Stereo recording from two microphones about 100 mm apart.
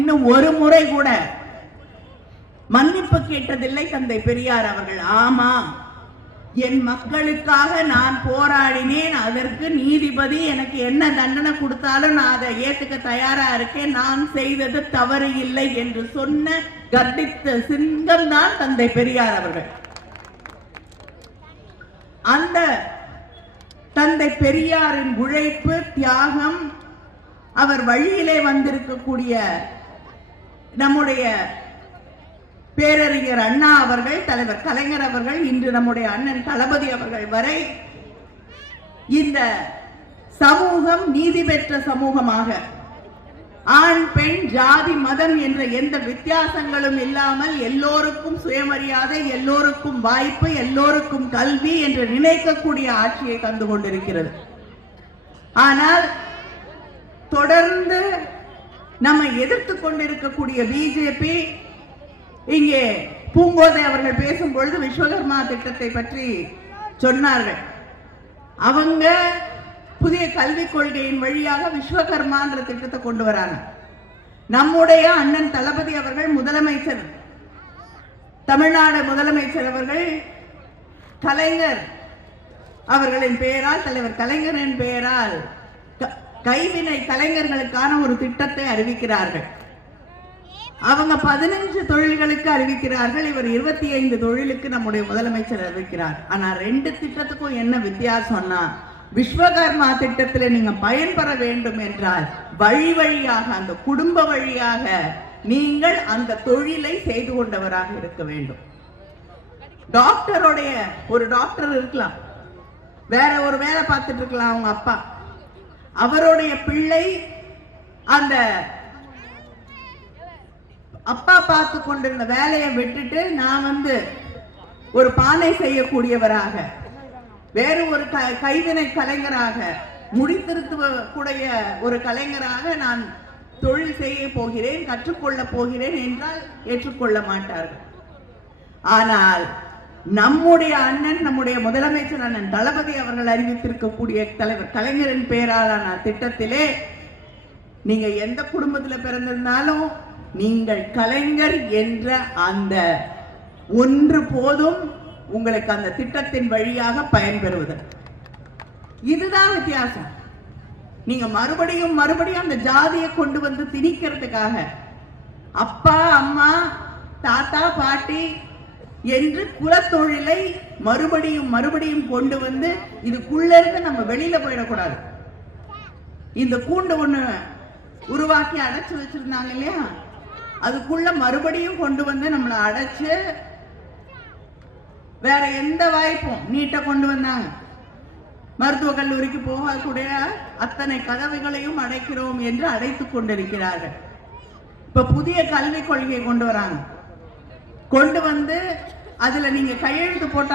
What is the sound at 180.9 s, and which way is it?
A man's voice, 25° left (ahead or behind).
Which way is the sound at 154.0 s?
25° left (ahead or behind).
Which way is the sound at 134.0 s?
25° left (ahead or behind).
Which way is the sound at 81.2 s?
25° left (ahead or behind).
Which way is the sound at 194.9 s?
25° left (ahead or behind).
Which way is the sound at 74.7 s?
25° left (ahead or behind).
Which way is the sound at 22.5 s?
25° left (ahead or behind).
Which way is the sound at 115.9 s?
25° left (ahead or behind).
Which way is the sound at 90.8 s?
30° left (ahead or behind).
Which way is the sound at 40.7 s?
25° left (ahead or behind).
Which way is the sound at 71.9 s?
25° left (ahead or behind).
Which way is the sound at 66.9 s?
25° left (ahead or behind).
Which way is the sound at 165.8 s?
25° left (ahead or behind).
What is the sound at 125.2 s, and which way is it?
A woman's voice, 25° left (ahead or behind).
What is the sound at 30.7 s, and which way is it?
A woman's voice, 25° left (ahead or behind).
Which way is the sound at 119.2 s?
40° right (ahead or behind).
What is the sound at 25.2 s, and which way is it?
A woman's voice, 25° left (ahead or behind).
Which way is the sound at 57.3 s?
25° left (ahead or behind).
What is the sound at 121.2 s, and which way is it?
A woman's voice, 25° left (ahead or behind).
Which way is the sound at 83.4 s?
25° left (ahead or behind).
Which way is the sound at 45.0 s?
25° left (ahead or behind).